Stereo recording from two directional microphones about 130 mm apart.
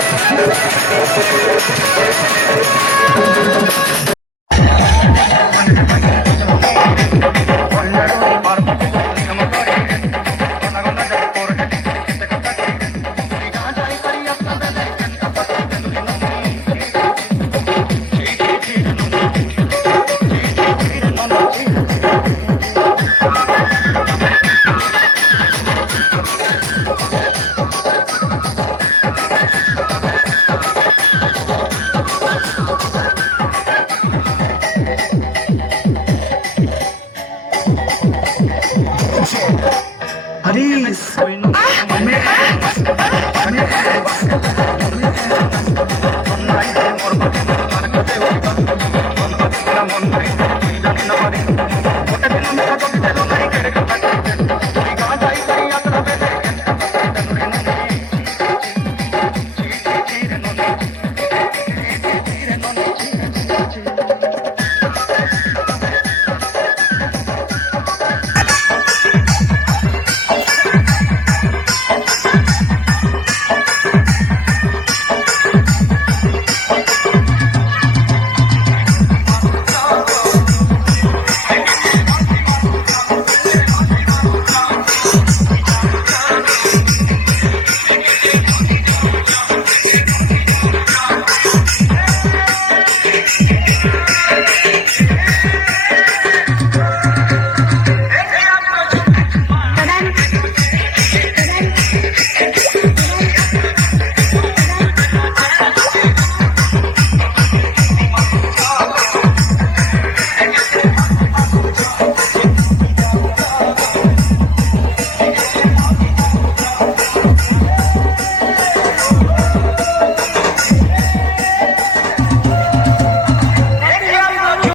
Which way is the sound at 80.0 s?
20° left (ahead or behind).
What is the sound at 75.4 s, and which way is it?
Music, 10° left (ahead or behind).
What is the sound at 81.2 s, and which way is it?
Music, 10° left (ahead or behind).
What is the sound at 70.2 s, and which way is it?
Music, 40° left (ahead or behind).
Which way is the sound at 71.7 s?
30° left (ahead or behind).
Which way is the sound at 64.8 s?
20° left (ahead or behind).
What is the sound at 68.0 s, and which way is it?
Music, 20° left (ahead or behind).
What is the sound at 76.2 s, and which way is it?
Music, 30° left (ahead or behind).